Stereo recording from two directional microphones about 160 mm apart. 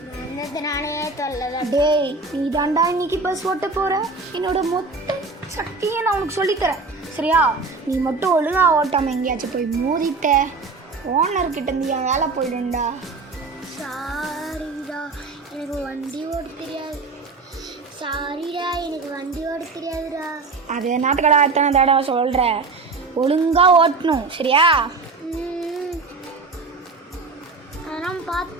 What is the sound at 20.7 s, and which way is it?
A woman's voice, 50° right (ahead or behind).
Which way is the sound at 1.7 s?
30° right (ahead or behind).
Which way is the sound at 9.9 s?
55° right (ahead or behind).